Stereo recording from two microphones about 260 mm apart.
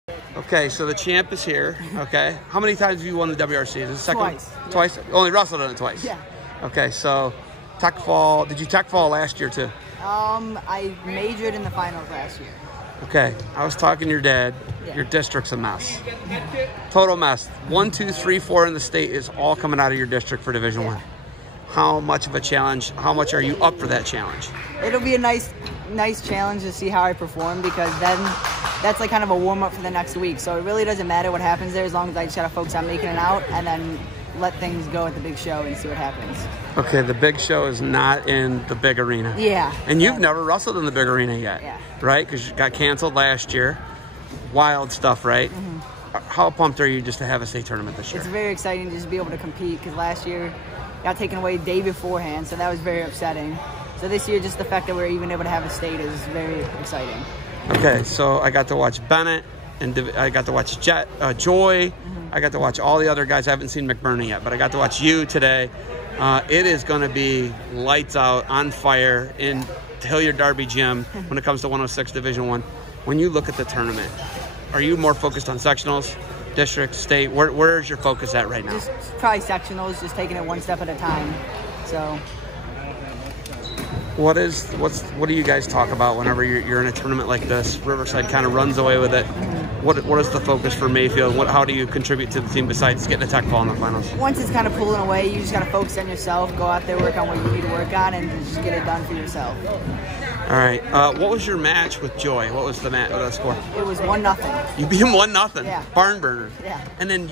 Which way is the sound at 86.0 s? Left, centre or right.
Centre.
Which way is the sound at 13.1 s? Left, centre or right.
Right.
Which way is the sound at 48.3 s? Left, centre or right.
Centre.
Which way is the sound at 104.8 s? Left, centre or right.
Right.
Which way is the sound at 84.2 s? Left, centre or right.
Right.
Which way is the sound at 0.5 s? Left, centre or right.
Centre.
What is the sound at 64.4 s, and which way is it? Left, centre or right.
Speech, right.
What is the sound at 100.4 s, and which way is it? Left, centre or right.
Speech, right.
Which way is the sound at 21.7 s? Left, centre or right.
Centre.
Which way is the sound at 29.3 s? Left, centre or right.
Centre.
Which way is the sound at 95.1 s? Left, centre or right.
Centre.